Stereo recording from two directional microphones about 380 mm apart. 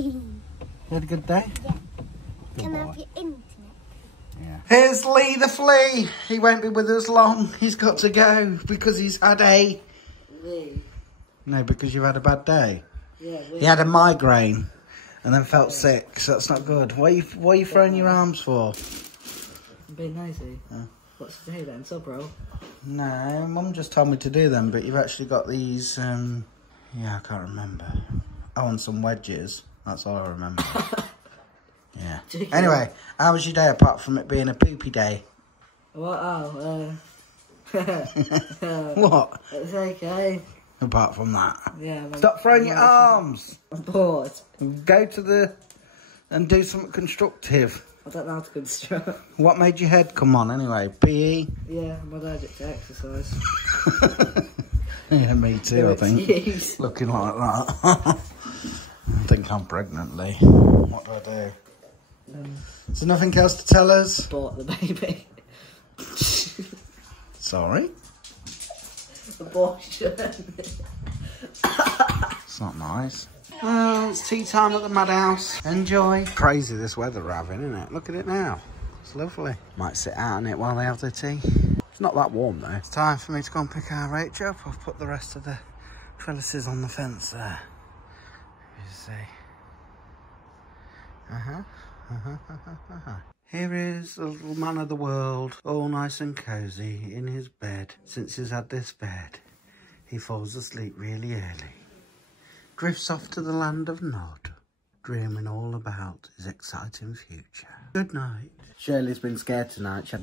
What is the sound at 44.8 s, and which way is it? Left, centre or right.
Speech, left.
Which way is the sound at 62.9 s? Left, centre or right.
Left.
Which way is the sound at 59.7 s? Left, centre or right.
Centre.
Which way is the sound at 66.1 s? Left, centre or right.
Centre.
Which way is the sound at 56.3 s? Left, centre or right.
Centre.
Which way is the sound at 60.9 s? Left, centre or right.
Centre.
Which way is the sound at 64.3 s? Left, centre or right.
Centre.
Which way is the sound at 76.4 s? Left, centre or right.
Centre.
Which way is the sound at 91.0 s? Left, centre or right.
Centre.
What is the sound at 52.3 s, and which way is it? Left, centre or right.
Speech, left.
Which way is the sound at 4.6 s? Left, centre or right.
Centre.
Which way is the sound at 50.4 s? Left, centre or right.
Centre.